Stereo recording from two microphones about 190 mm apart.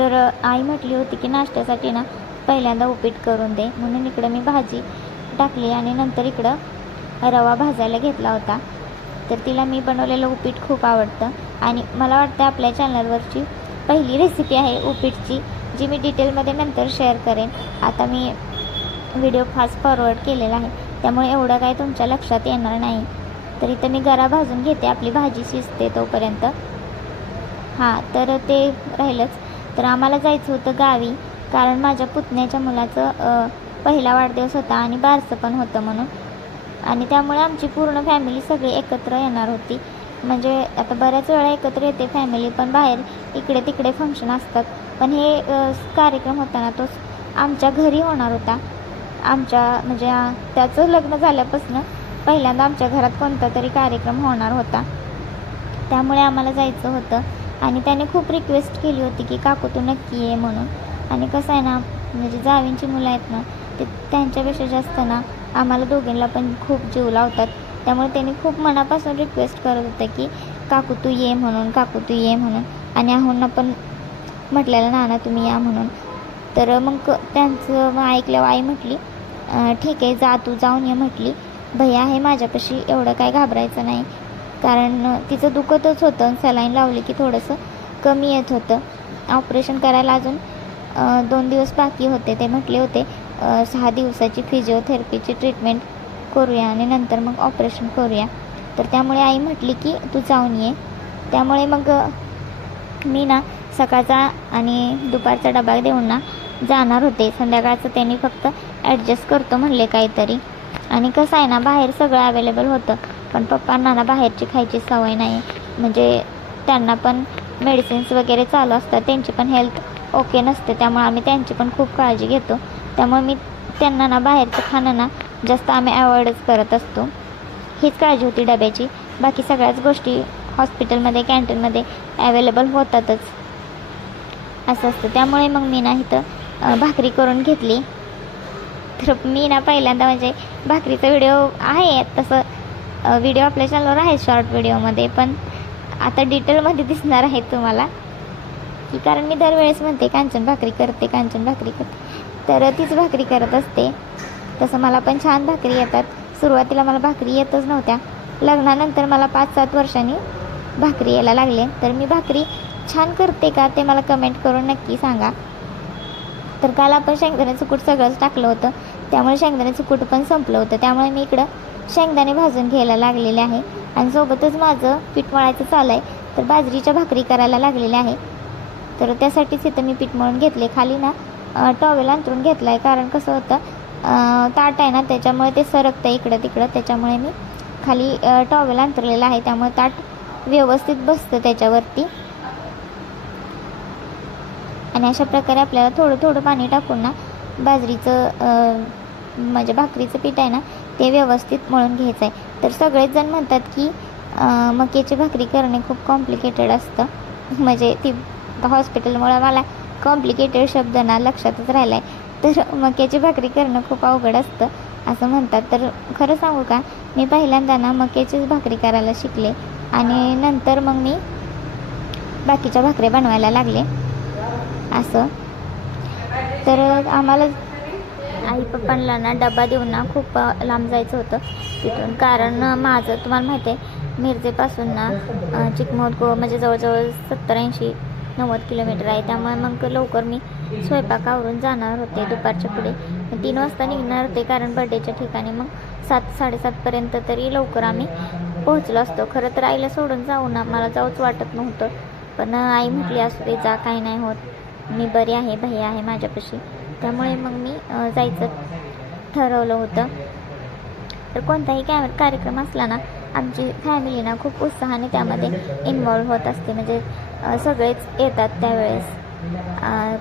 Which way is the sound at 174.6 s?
40° left (ahead or behind).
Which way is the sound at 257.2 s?
25° left (ahead or behind).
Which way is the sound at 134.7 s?
35° left (ahead or behind).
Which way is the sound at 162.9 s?
45° left (ahead or behind).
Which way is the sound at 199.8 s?
45° left (ahead or behind).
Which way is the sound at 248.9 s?
25° left (ahead or behind).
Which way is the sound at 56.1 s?
30° left (ahead or behind).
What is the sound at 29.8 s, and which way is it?
A woman's voice, 30° left (ahead or behind).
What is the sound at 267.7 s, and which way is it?
A woman's voice, 25° left (ahead or behind).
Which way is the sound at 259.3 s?
30° left (ahead or behind).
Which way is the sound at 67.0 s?
35° left (ahead or behind).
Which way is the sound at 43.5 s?
30° left (ahead or behind).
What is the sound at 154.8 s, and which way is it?
A woman's voice, 45° left (ahead or behind).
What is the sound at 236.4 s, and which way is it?
A woman's voice, 25° left (ahead or behind).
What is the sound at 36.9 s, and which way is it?
A woman's voice, 30° left (ahead or behind).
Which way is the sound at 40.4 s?
30° left (ahead or behind).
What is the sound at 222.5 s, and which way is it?
A woman's voice, 40° left (ahead or behind).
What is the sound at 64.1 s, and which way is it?
A woman's voice, 35° left (ahead or behind).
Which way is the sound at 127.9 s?
30° left (ahead or behind).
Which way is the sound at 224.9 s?
45° left (ahead or behind).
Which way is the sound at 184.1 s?
40° left (ahead or behind).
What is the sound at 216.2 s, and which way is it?
A woman's voice, 45° left (ahead or behind).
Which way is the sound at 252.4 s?
25° left (ahead or behind).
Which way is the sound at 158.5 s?
40° left (ahead or behind).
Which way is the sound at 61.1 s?
35° left (ahead or behind).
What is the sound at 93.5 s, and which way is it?
A woman's voice, 40° left (ahead or behind).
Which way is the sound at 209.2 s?
45° left (ahead or behind).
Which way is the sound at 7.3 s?
30° left (ahead or behind).